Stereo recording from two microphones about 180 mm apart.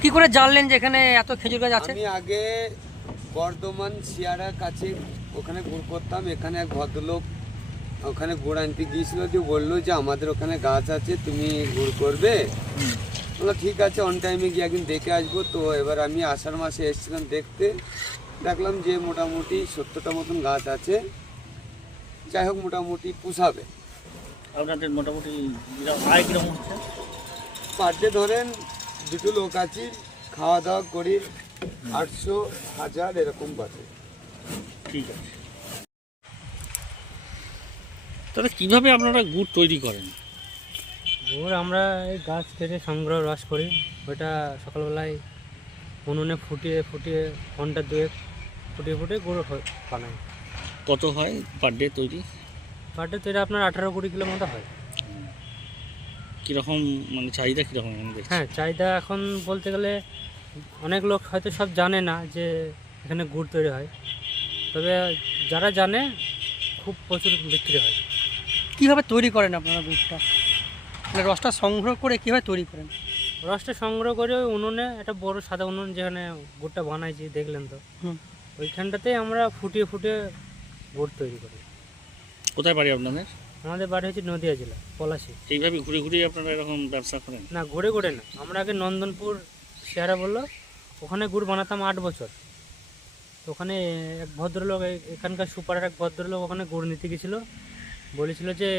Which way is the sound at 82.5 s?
55° right (ahead or behind).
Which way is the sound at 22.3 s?
Centre (ahead or behind).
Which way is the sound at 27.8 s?
5° right (ahead or behind).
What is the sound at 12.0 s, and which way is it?
Speech, 5° right (ahead or behind).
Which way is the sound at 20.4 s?
5° right (ahead or behind).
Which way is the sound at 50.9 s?
60° right (ahead or behind).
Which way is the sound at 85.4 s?
55° right (ahead or behind).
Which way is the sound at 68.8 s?
5° left (ahead or behind).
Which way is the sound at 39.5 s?
55° right (ahead or behind).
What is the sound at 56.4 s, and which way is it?
Speech, 55° right (ahead or behind).